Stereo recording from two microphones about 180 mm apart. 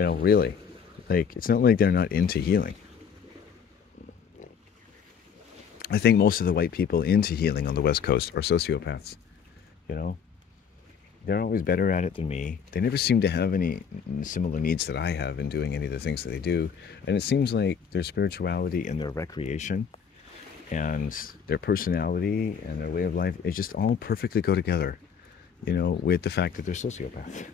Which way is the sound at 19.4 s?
40° left (ahead or behind).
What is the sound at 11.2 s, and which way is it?
Speech, 60° left (ahead or behind).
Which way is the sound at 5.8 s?
60° left (ahead or behind).